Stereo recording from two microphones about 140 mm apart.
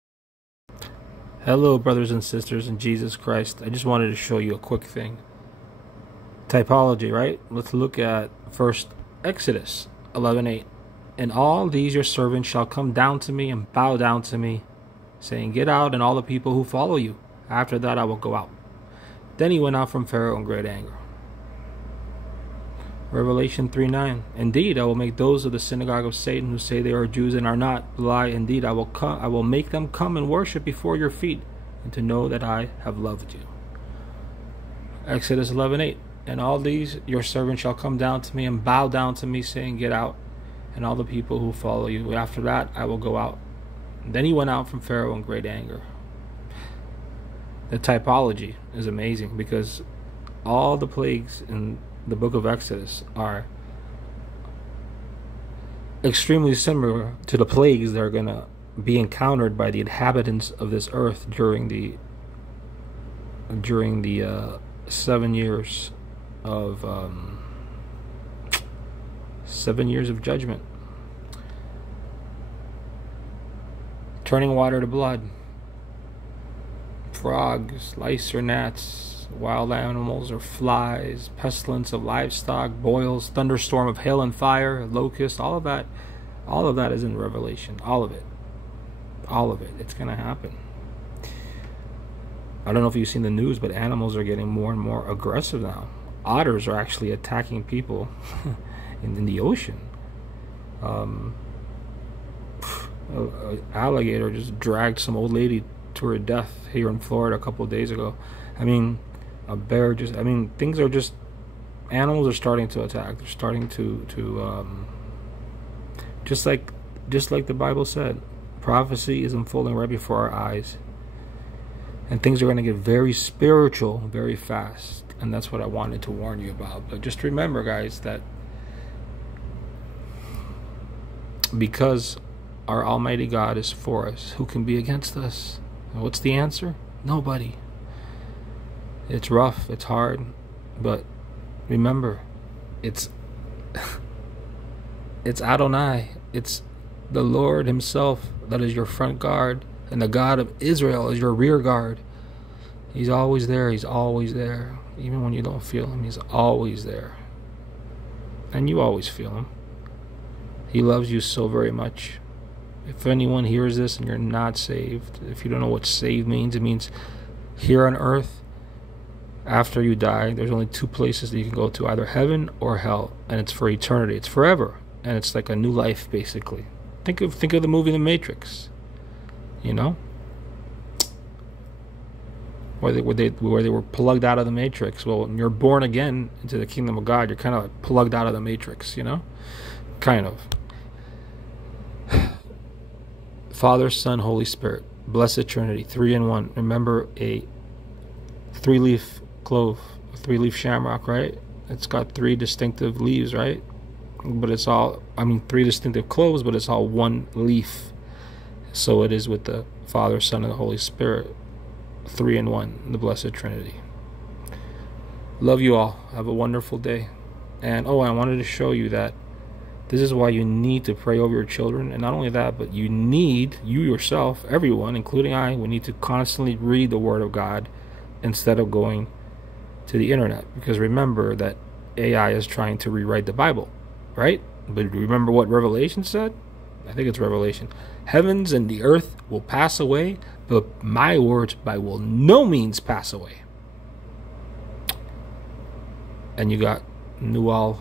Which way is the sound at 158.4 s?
5° right (ahead or behind).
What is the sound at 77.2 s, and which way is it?
Speech, 10° right (ahead or behind).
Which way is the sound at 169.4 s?
Centre (ahead or behind).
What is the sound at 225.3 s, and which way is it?
A man's voice, 10° right (ahead or behind).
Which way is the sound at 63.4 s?
15° right (ahead or behind).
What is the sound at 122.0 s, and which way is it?
Speech, 15° right (ahead or behind).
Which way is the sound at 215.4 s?
5° left (ahead or behind).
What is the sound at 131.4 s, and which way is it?
Speech, 5° right (ahead or behind).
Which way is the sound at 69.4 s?
10° right (ahead or behind).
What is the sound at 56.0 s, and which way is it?
Speech, 10° right (ahead or behind).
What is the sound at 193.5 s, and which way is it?
Speech, centre (ahead or behind).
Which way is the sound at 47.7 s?
10° right (ahead or behind).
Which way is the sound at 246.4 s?
Centre (ahead or behind).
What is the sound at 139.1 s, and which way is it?
A man's voice, 5° right (ahead or behind).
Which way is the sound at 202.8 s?
Centre (ahead or behind).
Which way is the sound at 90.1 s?
15° right (ahead or behind).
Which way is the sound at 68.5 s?
15° right (ahead or behind).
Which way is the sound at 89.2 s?
15° right (ahead or behind).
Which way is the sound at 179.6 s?
Centre (ahead or behind).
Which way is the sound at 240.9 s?
10° right (ahead or behind).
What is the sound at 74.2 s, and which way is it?
Speech, 10° right (ahead or behind).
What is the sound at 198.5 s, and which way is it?
Speech, centre (ahead or behind).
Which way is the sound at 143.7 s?
15° left (ahead or behind).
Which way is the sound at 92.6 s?
15° right (ahead or behind).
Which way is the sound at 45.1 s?
5° right (ahead or behind).